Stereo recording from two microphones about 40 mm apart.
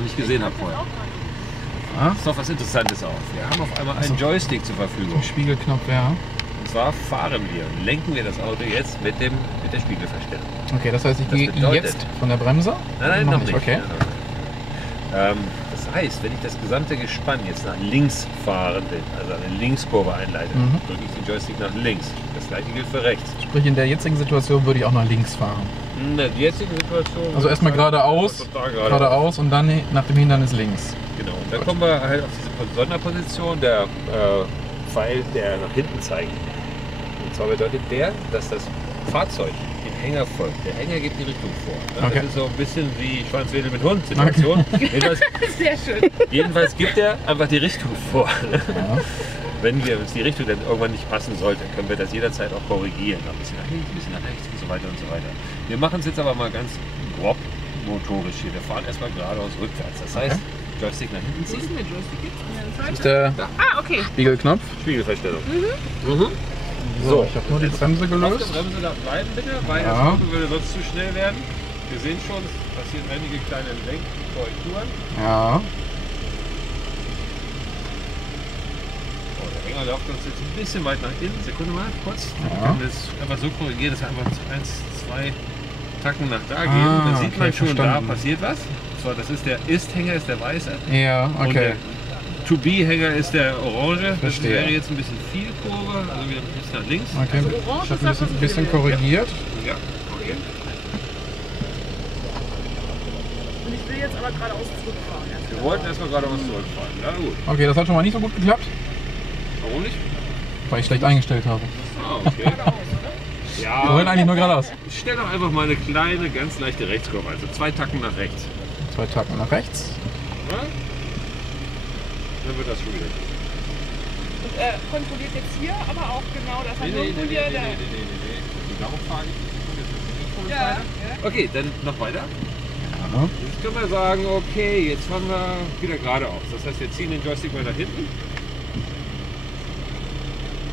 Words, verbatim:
nicht gesehen habe vorher. Ah? Das ist doch was Interessantes auch. Wir haben auf einmal einen Joystick zur Verfügung. Spiegelknopf, ja. Und zwar fahren wir, lenken wir das Auto jetzt mit, dem, mit der Spiegelverstellung. Okay, das heißt, ich das gehe bedeutet, jetzt von der Bremse? Nein, nein, noch, noch nicht. Okay. Ähm, das heißt, wenn ich das gesamte Gespann jetzt nach links fahren will, also eine Linkskurve einleite, mhm. drücke ich den Joystick nach links. Das gleiche gilt für rechts. Sprich, in der jetzigen Situation würde ich auch nach links fahren. In der jetzigen Situation... Also erstmal geradeaus, geradeaus und dann nach dem Hindernis links. Genau, und dann Gut. kommen wir halt auf diese Sonderposition, der äh, Pfeil, der nach hinten zeigt. Und zwar bedeutet der, dass das Fahrzeug dem Hänger folgt. Der Hänger gibt die Richtung vor. Okay. Das ist so ein bisschen wie Schwanzwedel mit Hund-Situation. Okay. Jedenfalls, sehr schön. Jedenfalls gibt er einfach die Richtung vor. Ja. Wenn wir uns die Richtung dann irgendwann nicht passen sollte, können wir das jederzeit auch korrigieren. Ein bisschen nach links, ein bisschen nach rechts und so weiter und so weiter. Wir machen es jetzt aber mal ganz grob motorisch hier. Wir fahren erstmal geradeaus rückwärts. Das heißt, okay. Joystick nach hinten ziehen. Das ist der ah, okay. Spiegelknopf. Spiegelverstellung. Mhm. Mhm. So, ich habe nur die Bremse gelöst. Auf der Bremse darf bleiben bitte, weil ja. das Auto würde sonst zu schnell werden. Wir sehen schon, es passieren einige kleine Lenkkorrekturen. Ja. Oh, der Hänger läuft uns jetzt ein bisschen weit nach innen. Sekunde mal, kurz. Ja. Wir können das einfach so korrigieren, dass wir einfach eins, zwei Tacken nach da gehen. Ah, dann sieht okay, man schon, verstanden. Da passiert was. So, das ist der Ist-Hänger, ist der weiße. Ja, okay. To-Be-Hänger ist der orange. Verstehe. Das wäre jetzt ein bisschen viel Kurve, also wieder ein bisschen nach links. Okay, also ich habe ein bisschen, ein bisschen korrigiert. Ja, okay. Und ich will jetzt aber geradeaus zurückfahren. Wir wollten erstmal geradeaus zurückfahren, ja gut. Okay, das hat schon mal nicht so gut geklappt. Warum nicht? Weil ich schlecht eingestellt habe. Ah, okay. Ja, wir wollen eigentlich nur geradeaus. Ich stelle doch einfach mal eine kleine, ganz leichte Rechtskurve, also zwei Tacken nach rechts. Zwei Tacken nach rechts. Ja? Dann wird das schon wieder. Und er äh, kontrolliert jetzt hier aber auch genau, dass er nee, nee, nee, nee, nee, nee, nee, nee, nee. Darauf fahren. Ja, ja. Okay, dann noch weiter. Ja. Jetzt können wir sagen, okay, jetzt fahren wir wieder geradeaus. Das heißt, wir ziehen den Joystick mal nach hinten.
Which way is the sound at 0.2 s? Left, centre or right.
Centre.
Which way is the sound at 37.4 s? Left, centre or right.
Centre.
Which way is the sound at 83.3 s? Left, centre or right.
Centre.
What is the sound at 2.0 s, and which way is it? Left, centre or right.
Speech, centre.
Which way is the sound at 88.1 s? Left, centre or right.
Centre.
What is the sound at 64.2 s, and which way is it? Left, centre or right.
Speech, centre.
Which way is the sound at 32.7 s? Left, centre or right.
Centre.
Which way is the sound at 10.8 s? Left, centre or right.
Centre.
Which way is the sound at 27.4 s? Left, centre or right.
Centre.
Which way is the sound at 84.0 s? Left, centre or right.
Centre.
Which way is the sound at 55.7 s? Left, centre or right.
Centre.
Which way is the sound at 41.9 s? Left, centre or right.
Centre.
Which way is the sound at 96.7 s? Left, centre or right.
Centre.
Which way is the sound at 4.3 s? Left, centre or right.
Centre.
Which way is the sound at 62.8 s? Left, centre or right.
Centre.